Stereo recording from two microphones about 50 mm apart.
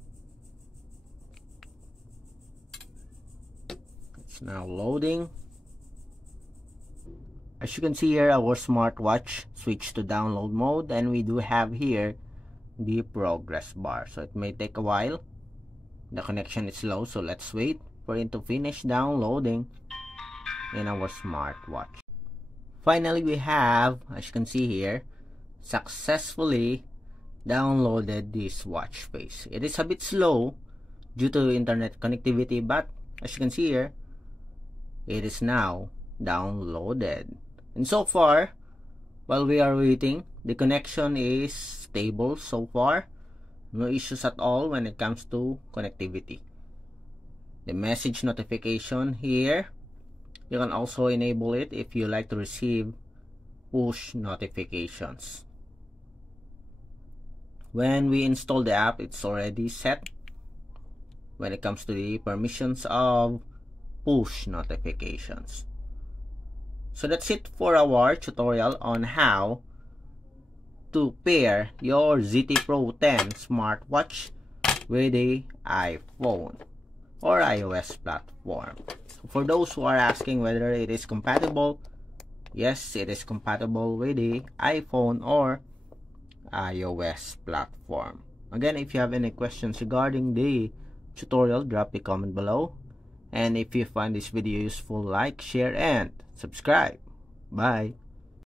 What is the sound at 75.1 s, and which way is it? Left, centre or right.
Speech, centre.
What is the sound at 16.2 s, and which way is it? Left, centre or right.
Speech, centre.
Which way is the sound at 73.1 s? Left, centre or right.
Centre.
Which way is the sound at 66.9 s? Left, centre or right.
Centre.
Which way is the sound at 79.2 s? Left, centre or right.
Centre.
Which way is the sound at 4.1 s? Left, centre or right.
Centre.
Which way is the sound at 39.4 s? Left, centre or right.
Centre.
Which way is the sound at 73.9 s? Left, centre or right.
Centre.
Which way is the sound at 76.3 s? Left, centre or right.
Centre.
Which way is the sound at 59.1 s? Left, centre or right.
Centre.